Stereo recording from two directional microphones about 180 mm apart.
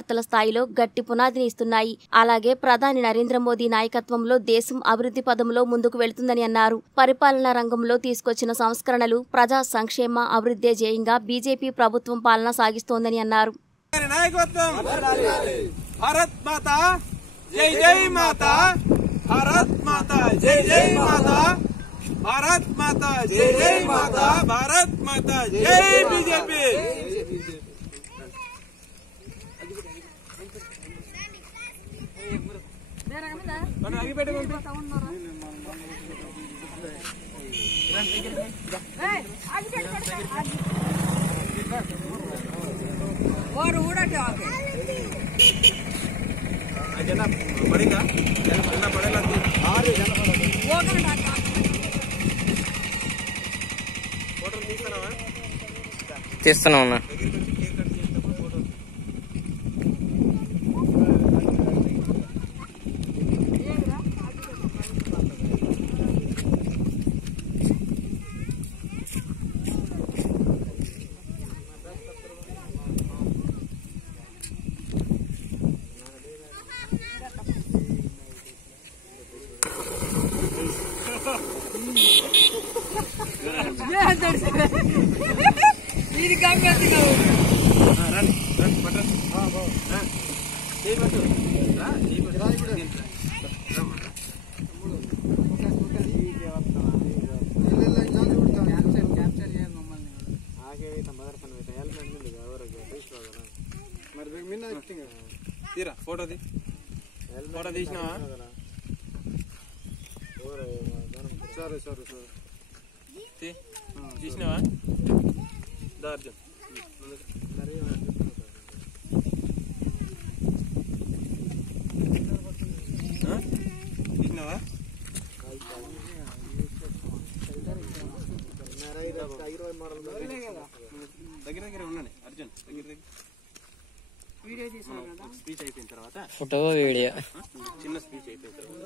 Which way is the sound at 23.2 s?
15° left (ahead or behind).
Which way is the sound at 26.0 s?
10° left (ahead or behind).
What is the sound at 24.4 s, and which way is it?
Speech, centre (ahead or behind).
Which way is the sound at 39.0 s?
5° right (ahead or behind).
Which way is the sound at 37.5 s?
60° right (ahead or behind).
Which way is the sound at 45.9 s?
60° right (ahead or behind).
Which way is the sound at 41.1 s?
50° right (ahead or behind).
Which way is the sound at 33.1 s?
10° right (ahead or behind).